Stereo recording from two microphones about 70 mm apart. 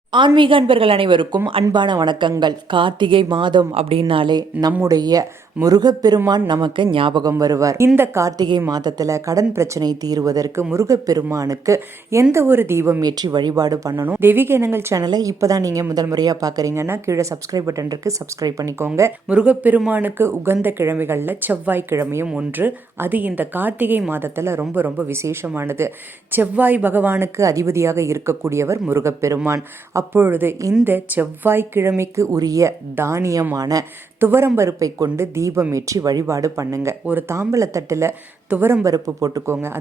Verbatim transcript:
ஆன்மீக அன்பர்கள் அனைவருக்கும் அன்பான வணக்கங்கள். கார்த்திகை மாதம் அப்படின்னாலே நம்முடைய முருகப்பெருமான் நமக்கு ஞாபகம் வருவார். இந்த கார்த்திகை மாதத்துல கடன் பிரச்சனை தீர்வதற்கு முருகப்பெருமானுக்கு எந்த ஒரு தீபம் ஏற்றி வழிபாடு பண்ணணும். தெய்வீக எண்ணங்கள் சேனலை இப்பதான் நீங்க முதல் முறையா பாக்குறீங்கன்னா கீழே சப்ஸ்கிரைப் பட்டன் இருக்கு, சப்ஸ்கிரைப் பண்ணிக்கோங்க. முருகப்பெருமானுக்கு உகந்த கிழமைகள்ல செவ்வாய் கிழமையும் ஒன்று. அது இந்த கார்த்திகை மாதத்துல ரொம்ப ரொம்ப விசேஷமானது. செவ்வாய் பகவானுக்கு அதிபதியாக இருக்கக்கூடியவர் முருகப்பெருமான். அப்பொழுது இந்த செவ்வாய்க்கிழமைக்கு உரிய தானியமான துவரம்பருப்பை கொண்டு தீபம் ஏற்றி வழிபாடு பண்ணுங்க. ஒரு தாம்பலத்தட்டுல துவரம்பருப்பு போட்டுக்கோங்க.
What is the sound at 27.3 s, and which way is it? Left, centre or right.
A woman's voice, right.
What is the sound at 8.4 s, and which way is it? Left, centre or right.
A woman's voice, right.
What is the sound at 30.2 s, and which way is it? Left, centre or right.
A woman's voice, right.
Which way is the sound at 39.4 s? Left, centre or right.
Right.